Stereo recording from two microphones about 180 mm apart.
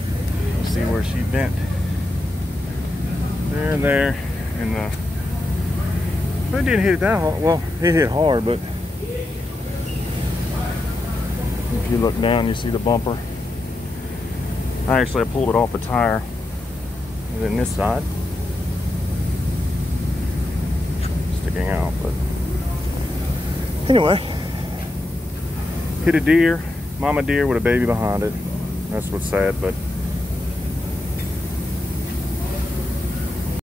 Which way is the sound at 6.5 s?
5° right (ahead or behind).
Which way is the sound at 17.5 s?
Centre (ahead or behind).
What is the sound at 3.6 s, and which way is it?
Speech, 10° right (ahead or behind).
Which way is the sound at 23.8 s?
25° right (ahead or behind).